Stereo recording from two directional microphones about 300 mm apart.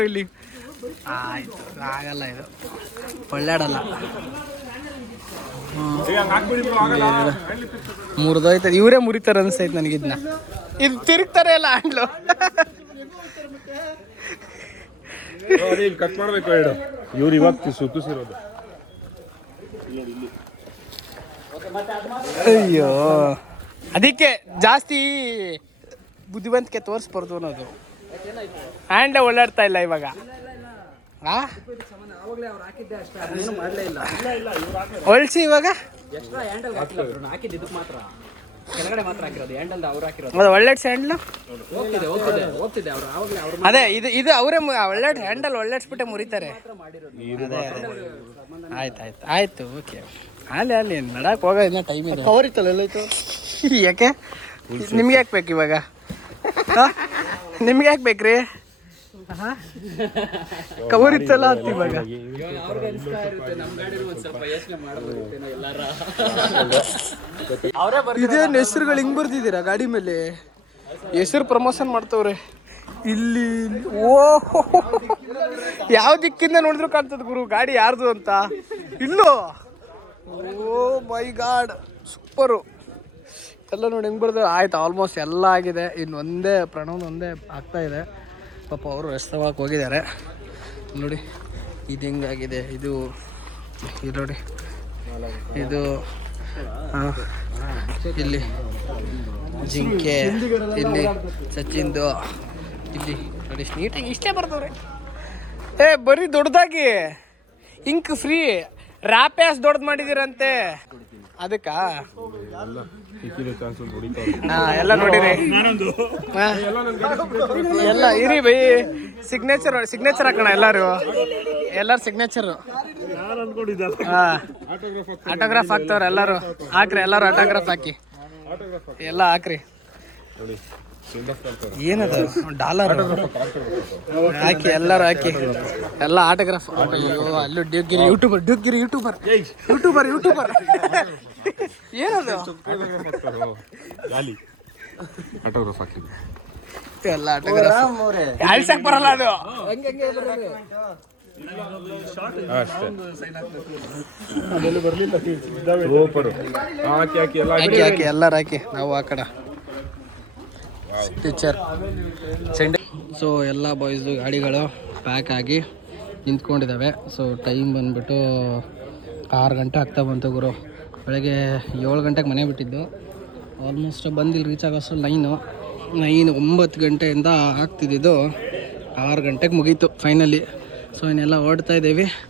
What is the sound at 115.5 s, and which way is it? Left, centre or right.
A man's voice, right.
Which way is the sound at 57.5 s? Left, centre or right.
Centre.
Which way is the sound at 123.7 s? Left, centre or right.
Centre.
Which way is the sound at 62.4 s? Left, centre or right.
Right.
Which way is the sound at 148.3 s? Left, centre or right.
Centre.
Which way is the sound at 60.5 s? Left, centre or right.
Centre.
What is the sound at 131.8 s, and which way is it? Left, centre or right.
Speech, centre.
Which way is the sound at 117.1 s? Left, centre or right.
Centre.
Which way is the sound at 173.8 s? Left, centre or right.
Centre.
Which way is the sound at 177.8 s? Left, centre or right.
Centre.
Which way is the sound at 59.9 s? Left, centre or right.
Right.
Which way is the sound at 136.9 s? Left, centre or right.
Centre.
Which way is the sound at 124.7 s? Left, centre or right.
Right.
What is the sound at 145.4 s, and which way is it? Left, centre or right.
Speech, right.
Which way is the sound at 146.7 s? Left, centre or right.
Centre.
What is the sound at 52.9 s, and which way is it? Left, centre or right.
Speech, centre.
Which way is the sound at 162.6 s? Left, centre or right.
Centre.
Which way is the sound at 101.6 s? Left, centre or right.
Centre.